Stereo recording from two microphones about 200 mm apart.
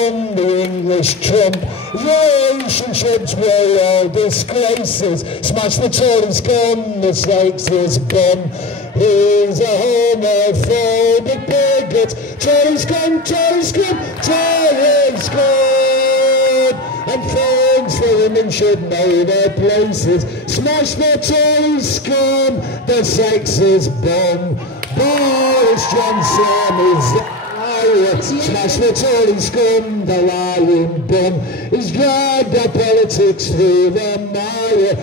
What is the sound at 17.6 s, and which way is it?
Music, 55° left (ahead or behind).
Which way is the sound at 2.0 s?
30° left (ahead or behind).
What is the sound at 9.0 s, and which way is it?
Music, 35° left (ahead or behind).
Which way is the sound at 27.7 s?
55° left (ahead or behind).